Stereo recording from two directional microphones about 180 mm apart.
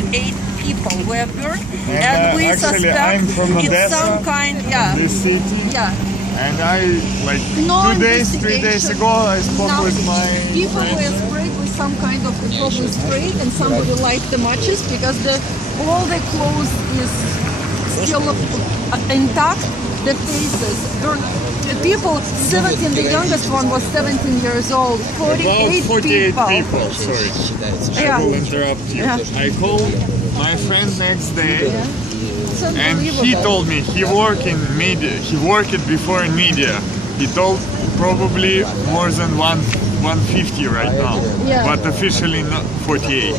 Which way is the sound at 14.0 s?
45° right (ahead or behind).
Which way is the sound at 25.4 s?
55° left (ahead or behind).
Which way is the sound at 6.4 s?
15° left (ahead or behind).